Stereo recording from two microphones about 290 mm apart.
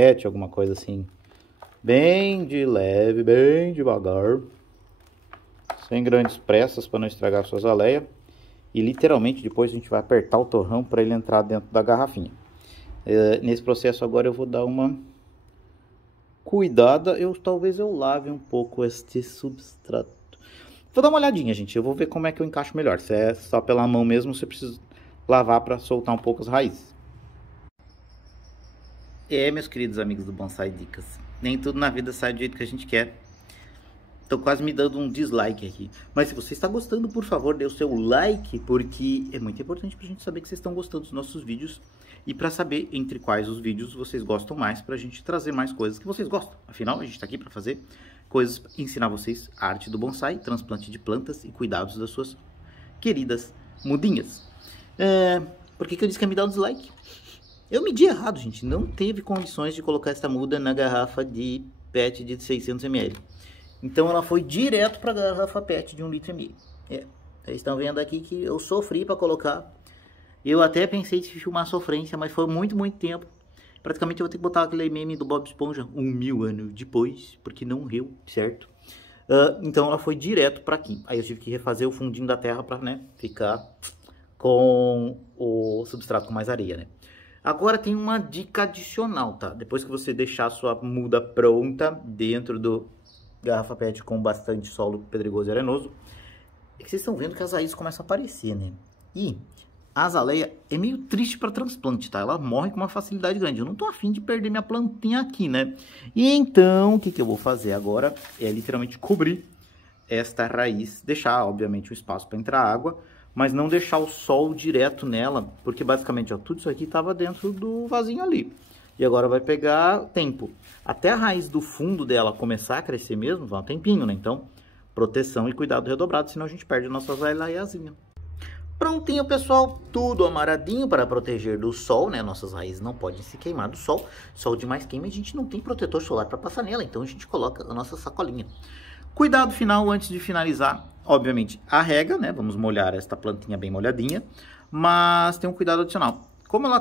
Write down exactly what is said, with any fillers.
alguma coisa assim. Bem de leve, bem devagar. Sem grandes pressas para não estragar suas aleias. E literalmente depois a gente vai apertar o torrão para ele entrar dentro da garrafinha. É, nesse processo agora eu vou dar uma cuidada. Eu talvez eu lave um pouco este substrato. Vou dar uma olhadinha, gente. Eu vou ver como é que eu encaixo melhor. Se é só pela mão mesmo, você precisa lavar para soltar um pouco as raízes. É, meus queridos amigos do Bonsai Dicas. Nem tudo na vida sai do jeito que a gente quer. Tô quase me dando um dislike aqui. Mas se você está gostando, por favor, dê o seu like, porque é muito importante pra gente saber que vocês estão gostando dos nossos vídeos e para saber entre quais os vídeos vocês gostam mais, pra gente trazer mais coisas que vocês gostam. Afinal, a gente tá aqui para fazer coisas, pra ensinar vocês a arte do bonsai, transplante de plantas e cuidados das suas queridas mudinhas. É... Por que que eu disse que ia me dar um dislike? Eu medi errado, gente. Não teve condições de colocar essa muda na garrafa de P E T de seiscentos mililitros. Então ela foi direto para a garrafa P E T de um litro e meio. É, vocês estão vendo aqui que eu sofri para colocar. Eu até pensei em filmar a sofrência, mas foi muito, muito tempo. Praticamente eu vou ter que botar aquele meme do Bob Esponja um mil anos depois, porque não riu, certo? Uh, então ela foi direto para aqui. Aí eu tive que refazer o fundinho da terra para, né, ficar com o substrato com mais areia, né? Agora tem uma dica adicional, tá? Depois que você deixar a sua muda pronta dentro do garrafa P E T com bastante solo pedregoso e arenoso, é que vocês estão vendo que as raízes começam a aparecer, né? E a azaleia é meio triste para transplante, tá? Ela morre com uma facilidade grande. Eu não tô afim de perder minha plantinha aqui, né? E então, o que que eu vou fazer agora é literalmente cobrir esta raiz, deixar, obviamente, um espaço para entrar água, mas não deixar o sol direto nela, porque basicamente, ó, tudo isso aqui estava dentro do vasinho ali. E agora vai pegar tempo. Até a raiz do fundo dela começar a crescer mesmo, vai um tempinho, né? Então, proteção e cuidado redobrado, senão a gente perde a nossa azaleazinha. Prontinho, pessoal, tudo amaradinho para proteger do sol, né? Nossas raízes não podem se queimar do sol. Sol demais queima e a gente não tem protetor solar para passar nela, então a gente coloca a nossa sacolinha. Cuidado final antes de finalizar, obviamente, a rega, né? Vamos molhar esta plantinha bem molhadinha, mas tem um cuidado adicional. Como ela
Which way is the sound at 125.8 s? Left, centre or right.
Centre.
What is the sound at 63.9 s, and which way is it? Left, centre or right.
Speech, centre.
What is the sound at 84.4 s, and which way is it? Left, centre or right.
A man's voice, centre.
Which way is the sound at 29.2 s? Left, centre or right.
Centre.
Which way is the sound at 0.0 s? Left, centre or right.
Centre.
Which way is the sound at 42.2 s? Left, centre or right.
Centre.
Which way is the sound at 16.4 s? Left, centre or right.
Centre.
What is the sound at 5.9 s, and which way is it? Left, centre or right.
A man's voice, centre.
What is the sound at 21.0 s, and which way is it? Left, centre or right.
A man's voice, centre.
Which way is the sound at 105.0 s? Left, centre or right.
Centre.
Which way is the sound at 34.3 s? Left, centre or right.
Centre.